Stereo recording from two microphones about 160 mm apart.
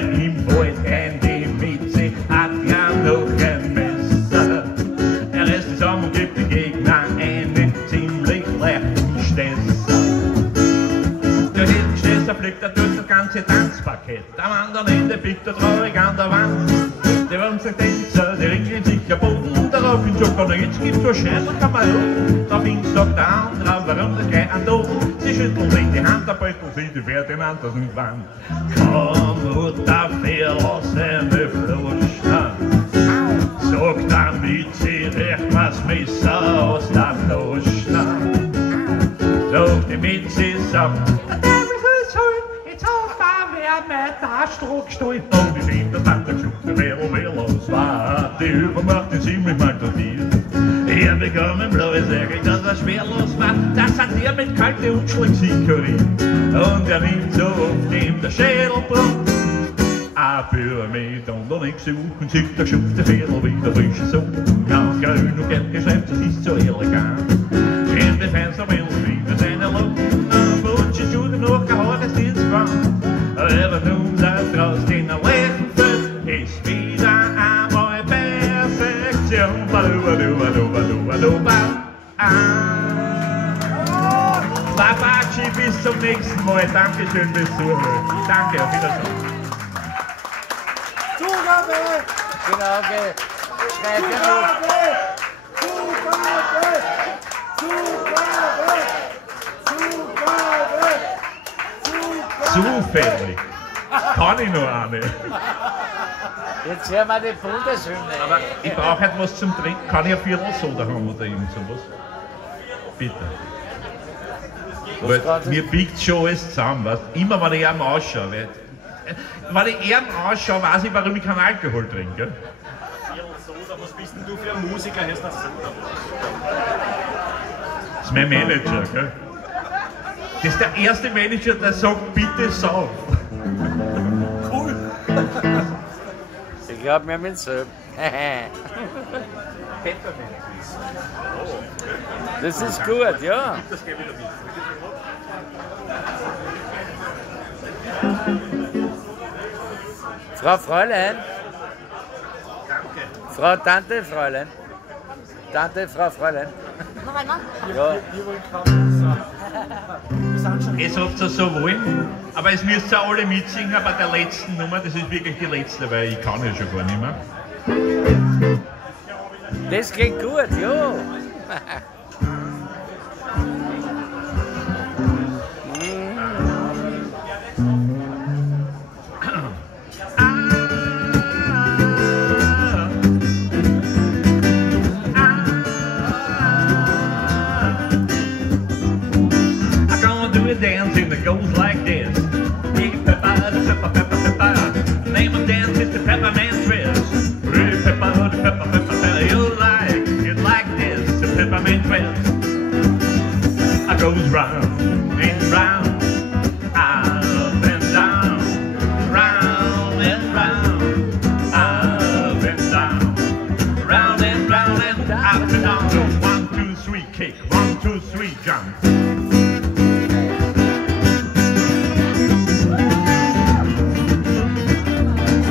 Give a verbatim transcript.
Ihm fällt ein die Mütze, hat ja noch ein Messer. Er ist zusammen und gibt den Gegner einen ziemlich leichten Stesser. Der Stesser fliegt er durch das ganze Tanzpaket. Am anderen Ende biegt er traurig an der Wand. Der Wurmser Tänzer, die ringen sich ja Boden. Daraufhin sagt er, jetzt gibt's so Scheiße, kann man loben. Daraufhin sagt der andere, warum das gleich an Oben? Sie schütteln sich die Hand, da beuteln sie die Pferde im anderen Wand. Komm, Mutter, verlass eine Flussstand. Sag damit, sie recht was Messer aus der Flussstand. Doch die Mitzi sagt, der Teufel soll's holen, jetzt auf wer mit der Stroh gestohlen. Und die sind das dann geschuckt, wer und wer los war. Die Übermacht ist ziemlich malträtiert. Er bekommen blaue Säge, dass er schwerlos war. Das hat er mit kalte Unschlag sich kuriert. Und er nimmt so oft ihm der Schädelbruch. Aber mit anderen nichts zu suchen, zieht der Schupf der Schädel wieder frische Suppe. Ganz grün und gelb geschreibt, das ist so elegant. In den Fenster will wieder seine Luft. Butsch ist schon noch gehauen, das ist dran. Aber nun sagt raus den Lächeln ist wieder einmal Perfektion. Baluba, duba, duba, duba, duba. Babaci, bis zum nächsten Mal. Dankeschön fürs Zuhören. Danke, auf Wiedersehen. Zugabe! Zugabe! Zugabe! Zugabe! Zufällig. Kann ich nur eine. Jetzt hören wir die Bundeshymne. Aber ich brauche halt was zum Trinken. Kann ich ein Viertel Soda haben oder irgend sowas? Bitte. Weil mir biegt schon alles zusammen, weißt? Immer wenn ich ihm ausschaue. Weil, wenn ich ihm ausschaue, weiß ich, warum ich keinen Alkohol trinke. Viertel Soda, was bist denn du für ein Musiker? Heißt das Soda? Das ist mein Manager, gell? Das ist der erste Manager, der sagt, bitte sauf. Cool. Ich glaube, wir haben ihn selbst. Das ist gut, ja. Das gebe ich dir mit. Frau Fräulein. Danke. Frau Tante Fräulein. Tante Frau Fräulein. Noch einmal? Ja. Es habt ihr so wollen, aber es müsst ihr alle mitsingen bei der letzten Nummer. Das ist wirklich die letzte, weil ich kann ja schon gar nicht mehr. Das klingt gut, ja. Dance and it goes like this. Name of dance is the Peppermint Twist. Pepper, pepper, pepper, you like it like this, the Peppermint Twist. I goes round and round, up and down, round and round, up and down, round and round and up and down. So one, two, three, kick, one, two, three, jump.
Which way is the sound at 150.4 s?
10° left (ahead or behind).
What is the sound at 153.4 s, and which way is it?
A man's voice, 10° left (ahead or behind).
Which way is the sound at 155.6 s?
20° left (ahead or behind).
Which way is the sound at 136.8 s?
Centre (ahead or behind).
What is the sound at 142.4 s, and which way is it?
Speech, 5° left (ahead or behind).